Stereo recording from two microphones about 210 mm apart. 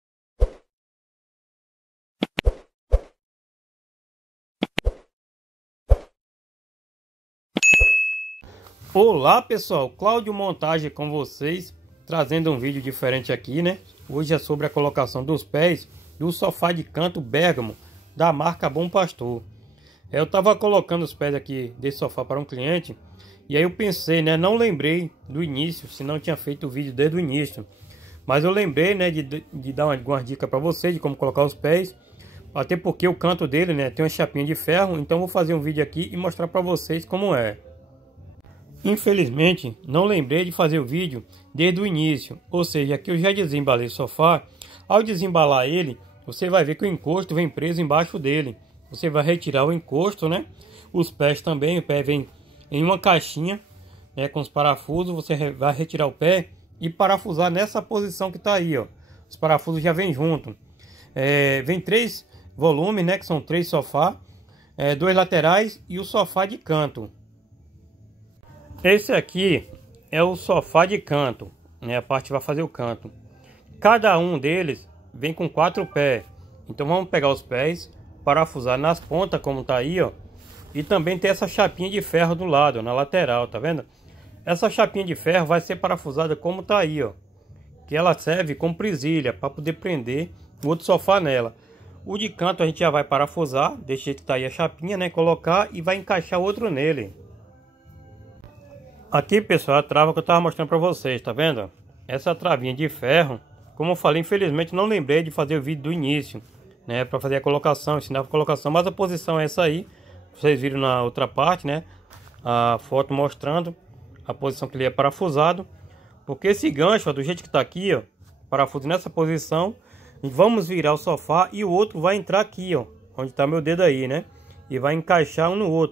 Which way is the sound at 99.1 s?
15° right (ahead or behind).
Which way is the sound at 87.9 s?
5° right (ahead or behind).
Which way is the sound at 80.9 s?
5° right (ahead or behind).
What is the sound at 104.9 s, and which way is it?
Speech, centre (ahead or behind).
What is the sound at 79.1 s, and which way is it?
Speech, 5° right (ahead or behind).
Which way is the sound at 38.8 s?
25° right (ahead or behind).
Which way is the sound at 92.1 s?
10° left (ahead or behind).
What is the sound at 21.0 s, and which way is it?
Speech, 20° right (ahead or behind).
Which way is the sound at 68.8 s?
5° right (ahead or behind).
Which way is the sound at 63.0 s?
15° right (ahead or behind).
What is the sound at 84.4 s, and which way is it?
Speech, 5° right (ahead or behind).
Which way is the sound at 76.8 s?
5° left (ahead or behind).